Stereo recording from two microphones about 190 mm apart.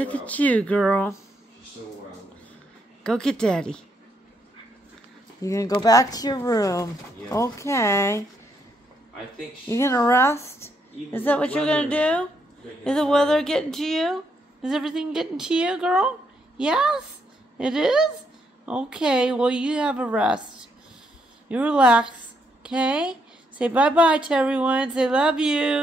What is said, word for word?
Look at you, girl. Go get Daddy. You're going to go back to your room. Yeah. Okay. I think she, you're going to rest? Is that what you're going to do? Is the weather getting to you? Is everything getting to you, girl? Yes? It is? Okay. Well, you have a rest. You relax. Okay? Say bye-bye to everyone. Say love you.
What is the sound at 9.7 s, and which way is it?
Speech, 15° left (ahead or behind).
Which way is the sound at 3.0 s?
5° left (ahead or behind).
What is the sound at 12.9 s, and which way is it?
A woman's voice, 5° left (ahead or behind).